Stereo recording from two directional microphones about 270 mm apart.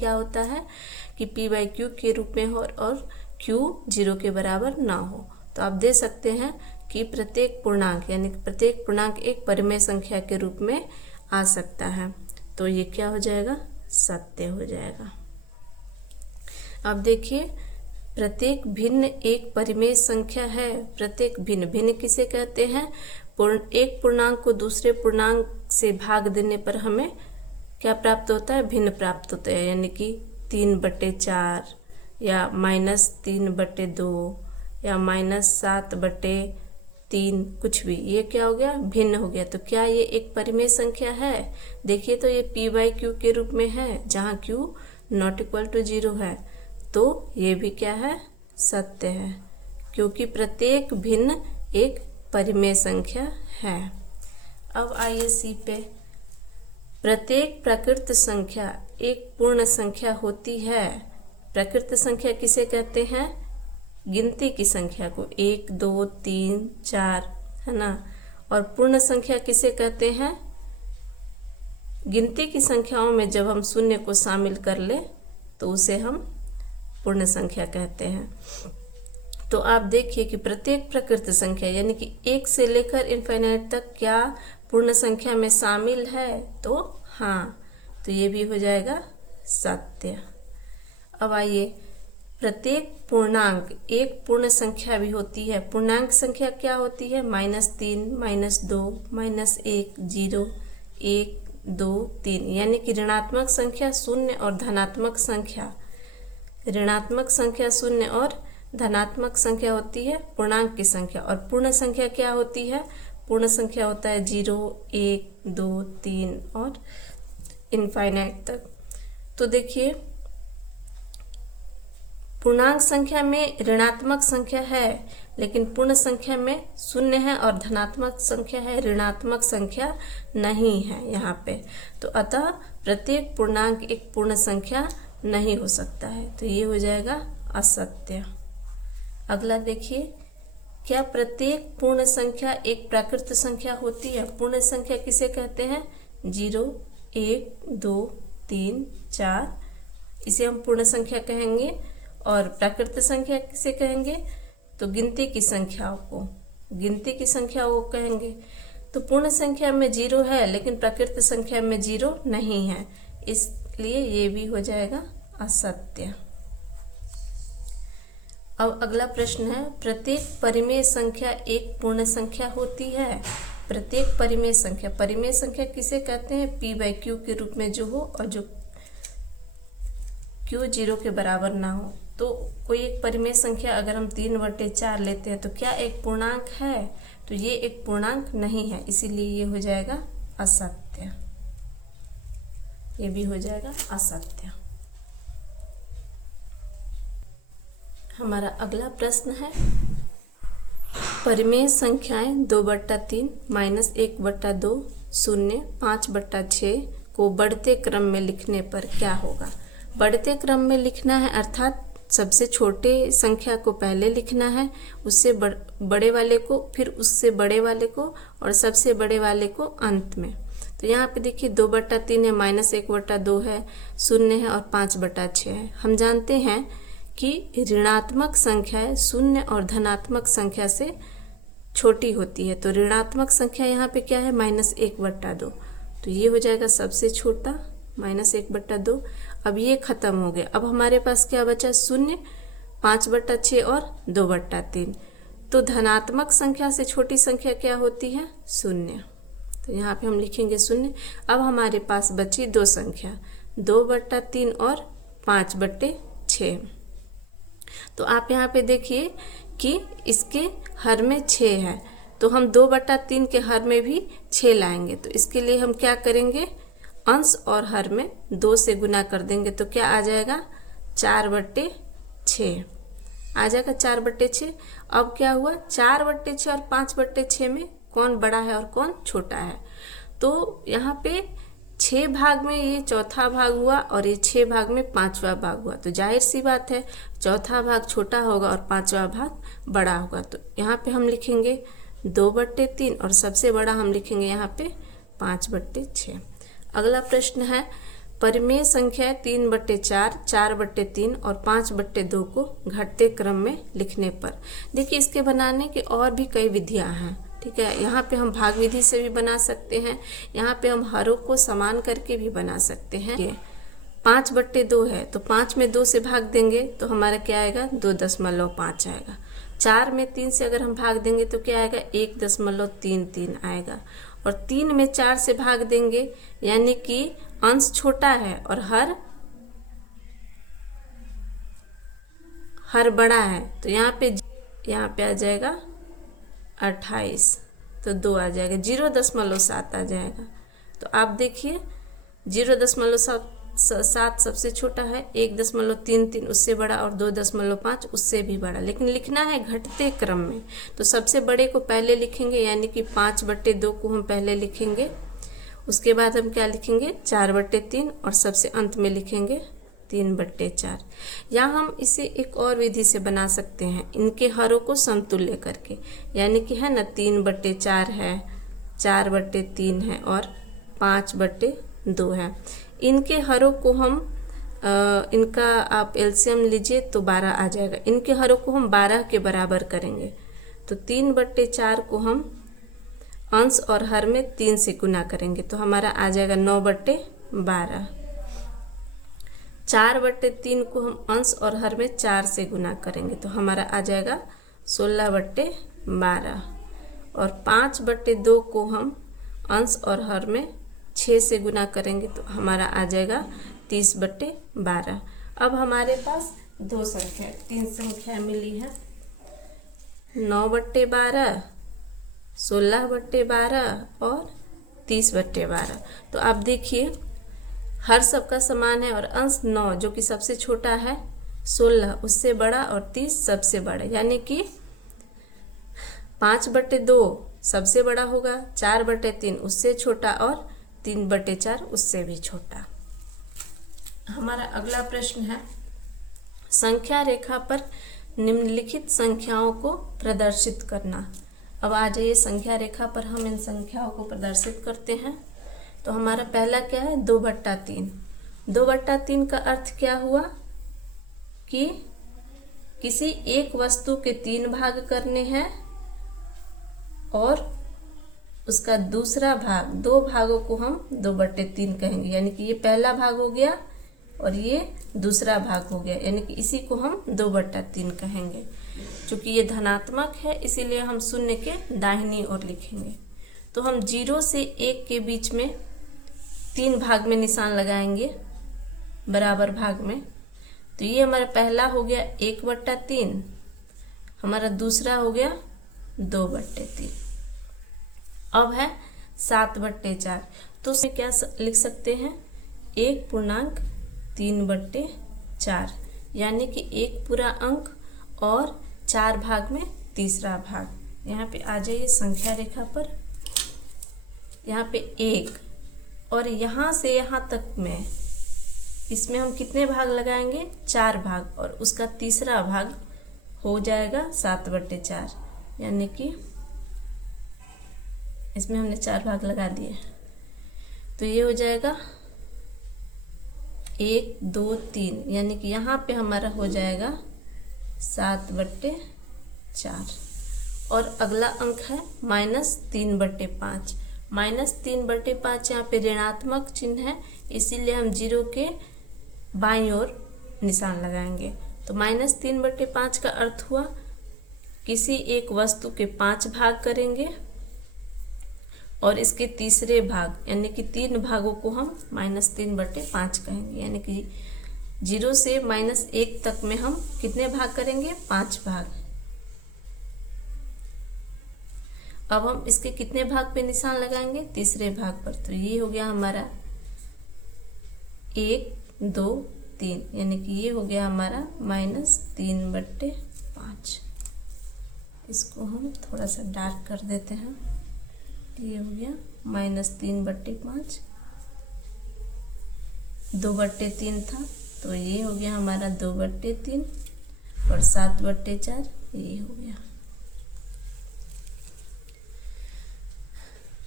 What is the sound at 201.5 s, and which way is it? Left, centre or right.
A woman's voice, right.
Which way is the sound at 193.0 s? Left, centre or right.
Right.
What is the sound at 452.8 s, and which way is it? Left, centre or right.
A woman's voice, right.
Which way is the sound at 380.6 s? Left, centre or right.
Right.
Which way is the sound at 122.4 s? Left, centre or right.
Right.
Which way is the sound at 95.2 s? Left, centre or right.
Right.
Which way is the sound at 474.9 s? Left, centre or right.
Right.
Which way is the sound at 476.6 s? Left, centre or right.
Right.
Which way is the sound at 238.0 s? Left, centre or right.
Right.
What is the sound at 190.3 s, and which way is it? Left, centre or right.
A woman's voice, right.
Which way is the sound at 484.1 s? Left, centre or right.
Right.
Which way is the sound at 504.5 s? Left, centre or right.
Right.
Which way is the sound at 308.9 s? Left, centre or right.
Right.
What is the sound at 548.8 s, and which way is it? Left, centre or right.
A woman's voice, right.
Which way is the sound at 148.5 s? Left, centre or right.
Right.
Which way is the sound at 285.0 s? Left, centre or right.
Right.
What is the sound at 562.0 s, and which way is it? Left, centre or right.
A woman's voice, right.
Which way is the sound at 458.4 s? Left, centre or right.
Right.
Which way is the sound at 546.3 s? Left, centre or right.
Right.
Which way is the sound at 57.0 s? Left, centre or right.
Right.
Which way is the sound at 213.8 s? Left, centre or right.
Right.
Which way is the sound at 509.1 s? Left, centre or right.
Right.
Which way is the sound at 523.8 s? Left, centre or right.
Right.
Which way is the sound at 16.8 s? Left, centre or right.
Right.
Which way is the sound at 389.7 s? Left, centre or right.
Right.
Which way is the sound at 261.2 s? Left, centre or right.
Right.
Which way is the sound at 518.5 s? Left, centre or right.
Right.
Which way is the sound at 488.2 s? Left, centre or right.
Right.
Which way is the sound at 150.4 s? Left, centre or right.
Right.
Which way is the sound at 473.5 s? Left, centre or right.
Right.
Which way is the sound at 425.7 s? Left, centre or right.
Right.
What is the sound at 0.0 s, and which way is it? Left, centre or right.
A woman's voice, right.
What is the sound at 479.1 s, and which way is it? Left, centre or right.
A woman's voice, right.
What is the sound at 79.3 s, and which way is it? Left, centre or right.
A woman's voice, right.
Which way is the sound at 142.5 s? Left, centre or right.
Right.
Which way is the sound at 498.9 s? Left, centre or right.
Right.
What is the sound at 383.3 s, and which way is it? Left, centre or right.
A woman's voice, right.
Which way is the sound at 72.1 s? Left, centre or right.
Right.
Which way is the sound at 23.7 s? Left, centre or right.
Right.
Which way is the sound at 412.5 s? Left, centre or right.
Right.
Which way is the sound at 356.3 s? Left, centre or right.
Right.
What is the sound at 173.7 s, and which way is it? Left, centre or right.
A woman's voice, right.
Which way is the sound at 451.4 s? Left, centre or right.
Right.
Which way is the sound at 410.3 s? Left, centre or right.
Right.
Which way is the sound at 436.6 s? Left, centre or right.
Right.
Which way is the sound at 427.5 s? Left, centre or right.
Right.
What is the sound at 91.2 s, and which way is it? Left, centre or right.
A woman's voice, right.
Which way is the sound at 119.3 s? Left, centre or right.
Right.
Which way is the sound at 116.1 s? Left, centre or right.
Right.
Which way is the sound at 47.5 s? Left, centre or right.
Right.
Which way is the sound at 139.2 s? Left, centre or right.
Right.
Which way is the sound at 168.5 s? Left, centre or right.
Right.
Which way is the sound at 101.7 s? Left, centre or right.
Right.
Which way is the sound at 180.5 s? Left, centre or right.
Right.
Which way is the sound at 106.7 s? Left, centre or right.
Right.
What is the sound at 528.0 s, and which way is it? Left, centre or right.
A woman's voice, right.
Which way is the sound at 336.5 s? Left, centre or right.
Right.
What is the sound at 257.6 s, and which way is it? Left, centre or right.
A woman's voice, right.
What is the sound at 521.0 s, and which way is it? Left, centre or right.
A woman's voice, right.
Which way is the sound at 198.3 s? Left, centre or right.
Right.